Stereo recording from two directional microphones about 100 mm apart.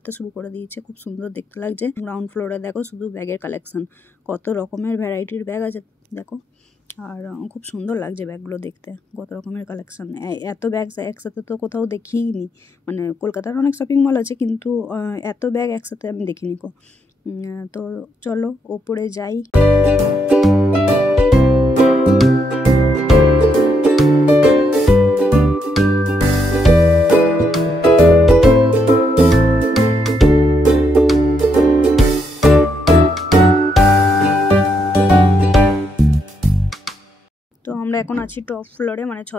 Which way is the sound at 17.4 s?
30° left (ahead or behind).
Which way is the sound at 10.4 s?
30° left (ahead or behind).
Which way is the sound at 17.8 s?
10° left (ahead or behind).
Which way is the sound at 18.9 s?
30° left (ahead or behind).